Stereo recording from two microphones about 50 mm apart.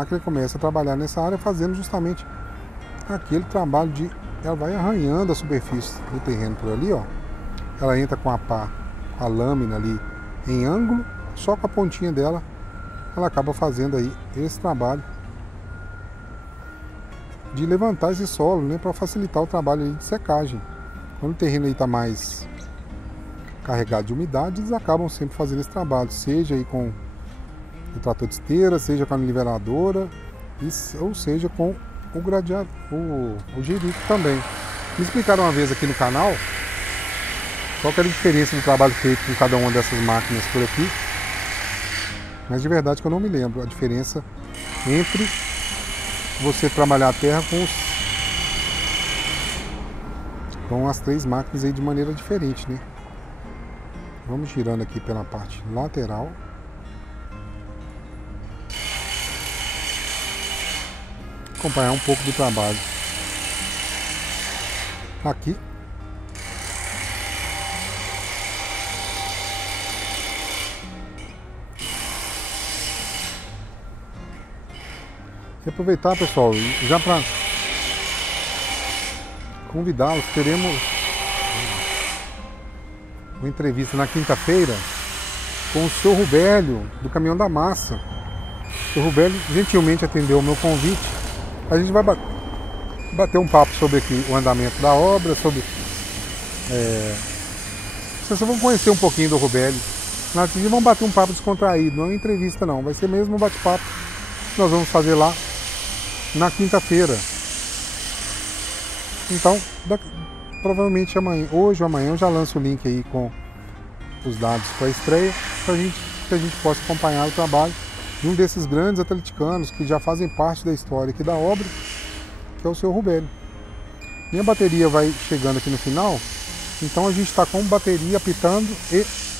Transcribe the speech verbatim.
Ele começa a trabalhar nessa área fazendo justamente aquele trabalho de... Ela vai arranhando a superfície do terreno por ali, ó. Ela entra com a pá, a lâmina ali em ângulo, só com a pontinha dela, ela acaba fazendo aí esse trabalho de levantar esse solo, né, para facilitar o trabalho aí de secagem. Quando o terreno aí está mais carregado de umidade, eles acabam sempre fazendo esse trabalho, seja aí com o trator de esteira, seja com a niveladora, ou seja com o gradeador, o, o jerico também. Me explicaram uma vez aqui no canal qual que era a diferença do trabalho feito com cada uma dessas máquinas por aqui, mas de verdade que eu não me lembro a diferença entre você trabalhar a terra com, os, com as três máquinas aí de maneira diferente, né? Vamos girando aqui pela parte lateral. Acompanhar um pouco do trabalho aqui. E aproveitar, pessoal, já para convidá-los, teremos uma entrevista na quinta-feira com o seu Rubélio, do Caminhão da Massa. O seu Rubélio gentilmente atendeu o meu convite. A gente vai bater um papo sobre aqui o andamento da obra, sobre... É, vocês vão conhecer um pouquinho do Rubélio. Na verdade, vamos bater um papo descontraído, não é uma entrevista não, vai ser mesmo um bate-papo que nós vamos fazer lá na quinta-feira. Então, daqui, provavelmente amanhã, hoje ou amanhã eu já lanço o link aí com os dados para a estreia, para gente, que a gente possa acompanhar o trabalho de um desses grandes atleticanos que já fazem parte da história aqui da obra, que é o seu Rubélio. Minha bateria vai chegando aqui no final, então a gente está com bateria apitando e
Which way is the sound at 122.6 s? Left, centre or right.
Left.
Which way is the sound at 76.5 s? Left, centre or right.
Right.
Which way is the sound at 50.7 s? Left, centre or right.
Left.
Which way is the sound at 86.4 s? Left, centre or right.
Left.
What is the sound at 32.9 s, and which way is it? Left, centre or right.
Speech, centre.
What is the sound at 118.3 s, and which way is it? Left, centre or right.
Speech, left.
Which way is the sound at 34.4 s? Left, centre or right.
Centre.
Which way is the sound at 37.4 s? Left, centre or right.
Centre.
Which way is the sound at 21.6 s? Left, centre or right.
Left.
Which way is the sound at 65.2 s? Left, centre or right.
Left.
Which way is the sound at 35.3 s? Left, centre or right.
Centre.